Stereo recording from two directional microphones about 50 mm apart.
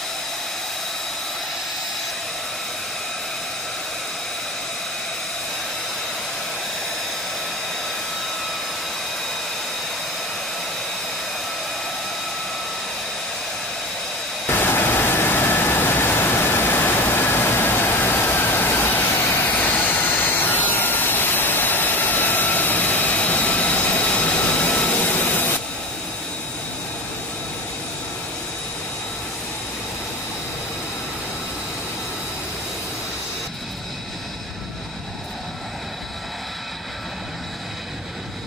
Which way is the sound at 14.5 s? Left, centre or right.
Left.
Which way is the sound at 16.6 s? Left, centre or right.
Left.